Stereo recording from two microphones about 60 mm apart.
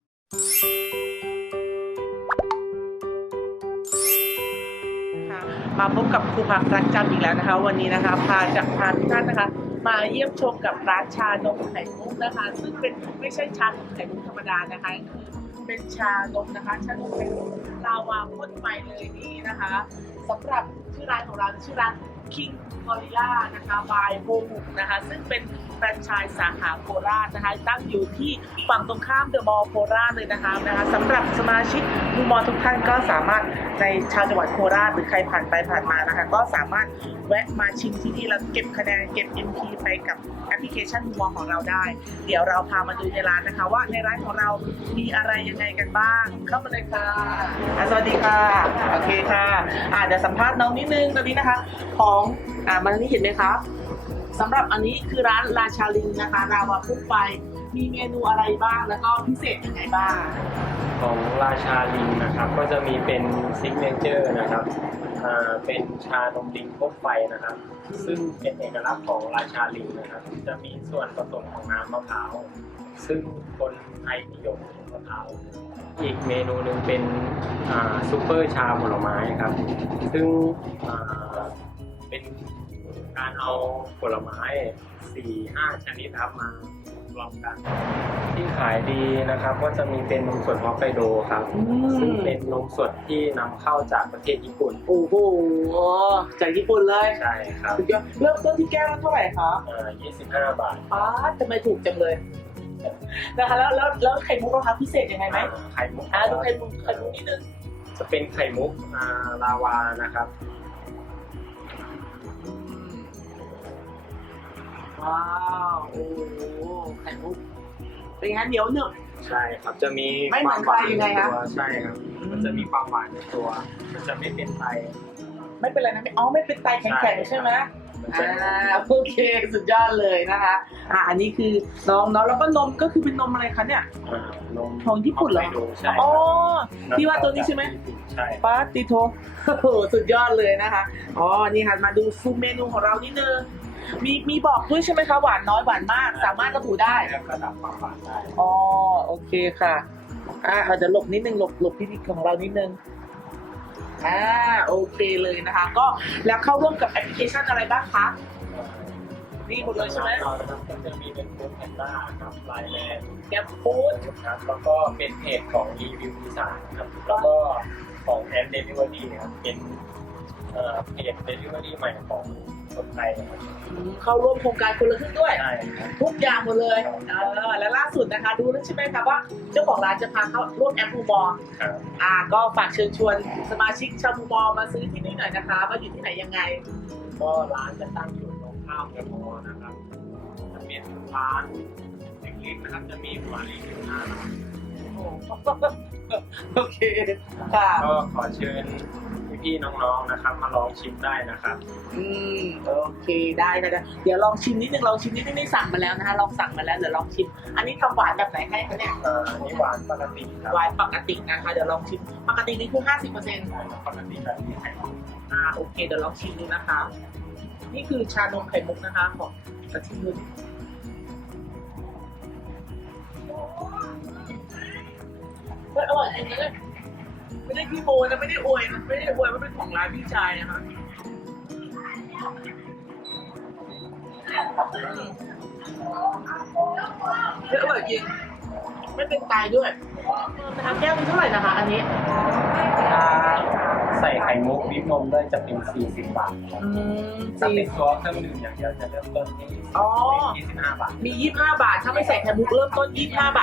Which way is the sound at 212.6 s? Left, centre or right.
Centre.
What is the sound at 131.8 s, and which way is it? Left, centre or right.
Speech, right.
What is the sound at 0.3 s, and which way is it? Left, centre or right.
Ding, centre.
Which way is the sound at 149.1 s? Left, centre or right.
Right.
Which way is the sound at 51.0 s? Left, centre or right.
Centre.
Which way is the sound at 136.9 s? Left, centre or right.
Centre.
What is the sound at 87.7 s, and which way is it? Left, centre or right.
Speech, right.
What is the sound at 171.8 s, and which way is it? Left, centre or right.
Speech, centre.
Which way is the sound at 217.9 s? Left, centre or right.
Centre.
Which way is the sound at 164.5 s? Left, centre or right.
Centre.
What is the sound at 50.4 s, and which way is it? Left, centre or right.
A woman's voice, centre.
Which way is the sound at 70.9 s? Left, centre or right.
Centre.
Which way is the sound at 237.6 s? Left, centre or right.
Centre.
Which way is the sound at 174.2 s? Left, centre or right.
Right.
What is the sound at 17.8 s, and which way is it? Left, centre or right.
Speech, centre.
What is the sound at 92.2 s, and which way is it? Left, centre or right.
Speech, centre.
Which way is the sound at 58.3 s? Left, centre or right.
Centre.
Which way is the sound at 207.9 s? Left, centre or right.
Centre.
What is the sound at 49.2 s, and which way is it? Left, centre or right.
Music, centre.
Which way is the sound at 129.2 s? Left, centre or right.
Right.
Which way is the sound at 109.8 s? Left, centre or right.
Centre.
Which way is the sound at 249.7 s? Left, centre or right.
Centre.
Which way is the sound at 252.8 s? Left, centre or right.
Right.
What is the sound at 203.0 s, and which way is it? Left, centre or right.
Speech, right.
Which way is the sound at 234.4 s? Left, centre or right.
Centre.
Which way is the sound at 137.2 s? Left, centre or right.
Right.